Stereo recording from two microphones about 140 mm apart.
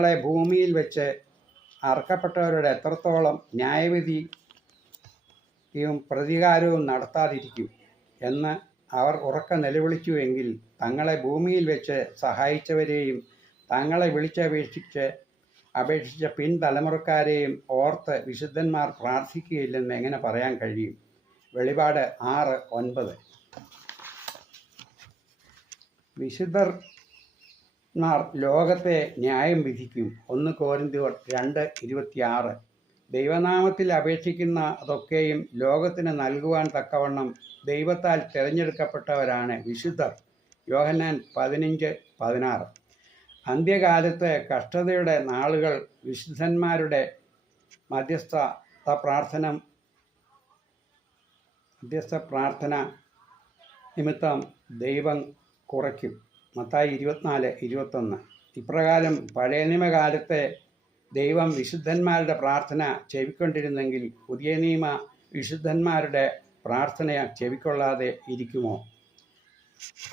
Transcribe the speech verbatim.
ഭൂമിയിൽ വെച്ച് അർഹപ്പെട്ടവരുടെ എത്രത്തോളം ന്യായവിധിയും പ്രതികാരവും നടത്താതിരിക്കും എന്ന് അവർ ഉറക്കെ നിലവിളിച്ചുവെങ്കിൽ തങ്ങളെ ഭൂമിയിൽ വെച്ച് സഹായിച്ചവരെയും തങ്ങളെ വിളിച്ചപേക്ഷിച്ച് അപേക്ഷിച്ച പിൻതലമുറക്കാരെയും ഓർത്ത് വിശുദ്ധന്മാർ പ്രാർത്ഥിക്കുകയില്ലെന്ന് എങ്ങനെ പറയാൻ കഴിയും? വെളിപാട് ആറ് ഒൻപത്. വിശുദ്ധന്മാർ ലോകത്തെ ന്യായം വിധിക്കും. ഒന്ന് കോരിന്ത്യർ രണ്ട് ഇരുപത്തിയാറ്. ദൈവനാമത്തിൽ അപേക്ഷിക്കുന്ന അതൊക്കെയും ലോകത്തിന് നൽകുവാൻ തക്കവണ്ണം ദൈവത്താൽ തിരഞ്ഞെടുക്കപ്പെട്ടവരാണ് വിശുദ്ധർ. യോഹന്നാൻ പതിനഞ്ച് പതിനാറ്. അന്ത്യകാലത്ത് കഷ്ടതയുടെ നാളുകൾ വിശുദ്ധന്മാരുടെ മധ്യസ്ഥ പ്രാർത്ഥന മധ്യസ്ഥ പ്രാർത്ഥന നിമിത്തം ദൈവം കുറയ്ക്കും. മത്തായി ഇരുപത്തിനാല് ഇരുപത്തൊന്ന്. ഇപ്രകാരം പഴയ നിയമകാലത്തെ ദൈവം വിശുദ്ധന്മാരുടെ പ്രാർത്ഥന ചെവിക്കൊണ്ടിരുന്നെങ്കിൽ പുതിയ നിയമ വിശുദ്ധന്മാരുടെ പ്രാർത്ഥന ചെവിക്കൊള്ളാതെ ഇരിക്കുമോ?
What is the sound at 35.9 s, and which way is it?
Speech, 25° left (ahead or behind).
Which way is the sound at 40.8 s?
10° left (ahead or behind).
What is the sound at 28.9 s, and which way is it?
Speech, 15° left (ahead or behind).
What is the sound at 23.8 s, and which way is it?
Dog, 15° right (ahead or behind).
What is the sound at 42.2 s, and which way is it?
Speech, 25° left (ahead or behind).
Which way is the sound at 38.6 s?
25° left (ahead or behind).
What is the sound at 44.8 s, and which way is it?
Speech, 10° left (ahead or behind).